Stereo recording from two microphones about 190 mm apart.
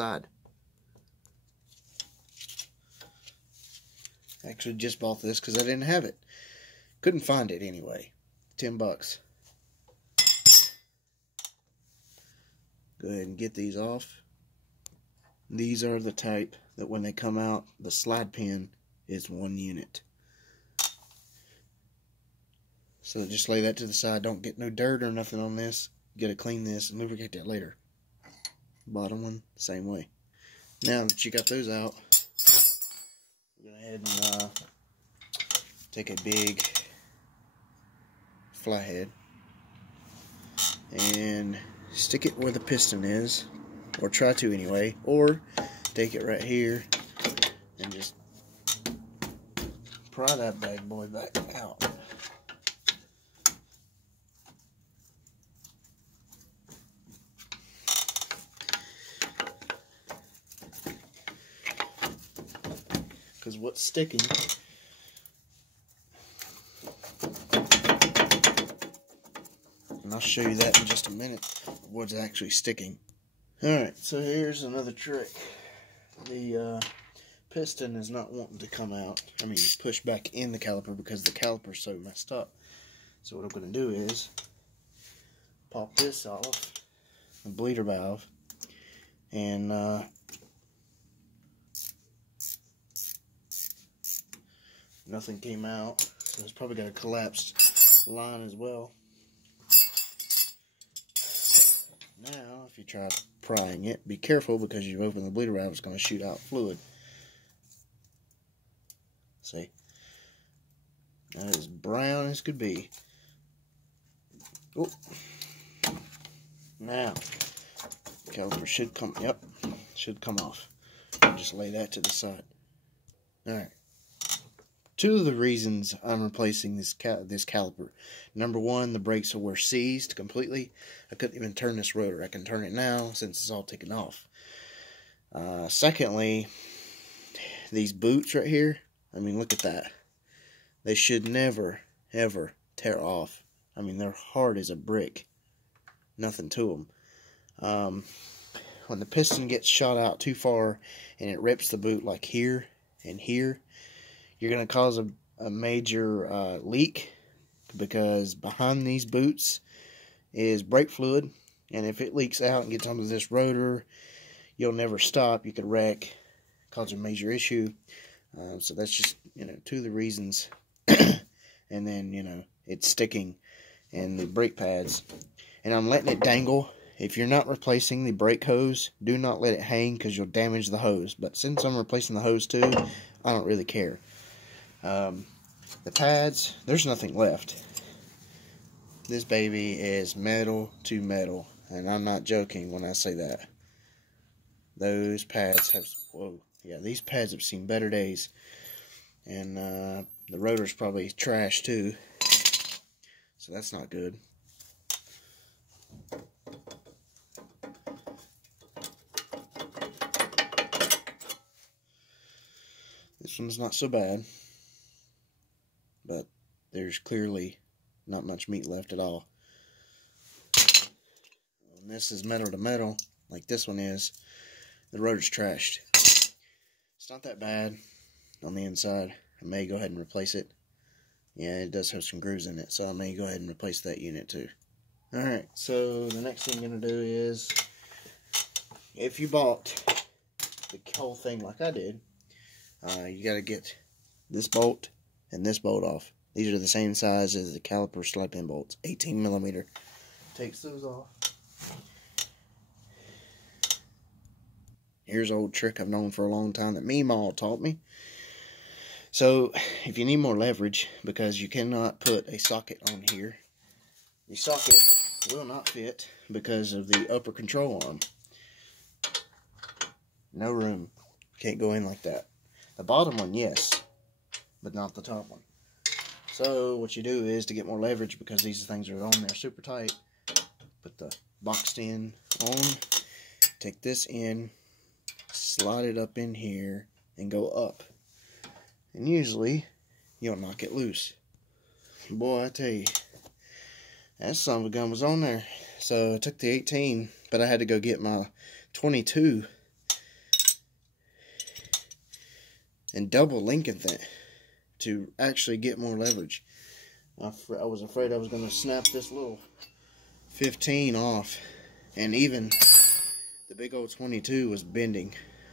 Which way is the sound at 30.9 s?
50° left (ahead or behind).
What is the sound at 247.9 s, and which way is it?
Speech, 50° left (ahead or behind).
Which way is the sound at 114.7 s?
30° left (ahead or behind).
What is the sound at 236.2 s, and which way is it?
Mechanisms, 30° left (ahead or behind).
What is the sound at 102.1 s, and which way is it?
Cutlery, 40° left (ahead or behind).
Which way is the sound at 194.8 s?
45° left (ahead or behind).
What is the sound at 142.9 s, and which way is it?
Speech, 45° left (ahead or behind).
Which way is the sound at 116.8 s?
40° left (ahead or behind).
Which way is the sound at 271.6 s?
50° left (ahead or behind).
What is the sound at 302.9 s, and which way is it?
Speech, 45° left (ahead or behind).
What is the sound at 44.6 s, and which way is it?
Speech, 55° left (ahead or behind).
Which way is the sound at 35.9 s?
45° left (ahead or behind).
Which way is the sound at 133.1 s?
60° left (ahead or behind).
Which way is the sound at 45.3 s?
60° left (ahead or behind).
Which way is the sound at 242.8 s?
55° left (ahead or behind).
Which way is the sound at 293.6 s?
35° left (ahead or behind).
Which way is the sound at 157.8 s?
40° left (ahead or behind).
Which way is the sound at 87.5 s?
35° left (ahead or behind).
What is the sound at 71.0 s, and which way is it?
Speech, 55° left (ahead or behind).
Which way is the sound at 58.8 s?
90° left.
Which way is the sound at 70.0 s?
40° left (ahead or behind).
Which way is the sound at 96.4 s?
40° left (ahead or behind).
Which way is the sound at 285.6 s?
45° left (ahead or behind).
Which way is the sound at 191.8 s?
40° left (ahead or behind).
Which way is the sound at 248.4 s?
40° left (ahead or behind).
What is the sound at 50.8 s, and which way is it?
Speech, 30° left (ahead or behind).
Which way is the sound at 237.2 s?
35° left (ahead or behind).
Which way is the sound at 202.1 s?
5° left (ahead or behind).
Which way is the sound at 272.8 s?
30° left (ahead or behind).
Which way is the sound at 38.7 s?
60° left (ahead or behind).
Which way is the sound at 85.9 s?
30° left (ahead or behind).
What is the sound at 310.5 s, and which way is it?
Speech, 45° left (ahead or behind).